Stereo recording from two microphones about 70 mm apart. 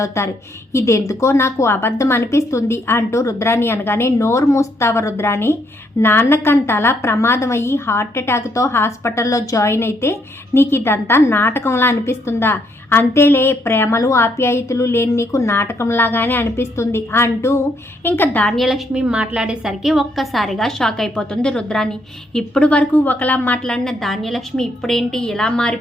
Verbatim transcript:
అవుతారు. ఇదెందుకో నాకు అబద్ధం అనిపిస్తుంది అంటూ రుద్రాణి అనగానే, నోరు మూస్తావా రుద్రాణి, నాన్నకంతలా ప్రమాదం అయ్యి హార్ట్ అటాక్తో హాస్పిటల్లో జాయిన్ అయితే నీకు ఇదంతా నాటకంలా అనిపిస్తుందా? అంతేలే, ప్రేమలు ఆప్యాయతలు లేని నీకు నాటకంలాగానే అనిపిస్తుంది అంటూ ఇంకా ధాన్యలక్ష్మి మాట్లాడేసరికి ఒక్కసారిగా షాక్ అయిపోతుంది రుద్రాణి. ఇప్పుడు వరకు ఒకలా మాట్లాడిన ధాన్యలక్ష్మి ఇప్పుడేంటి ఇలా మారి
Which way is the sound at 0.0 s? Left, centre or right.
Left.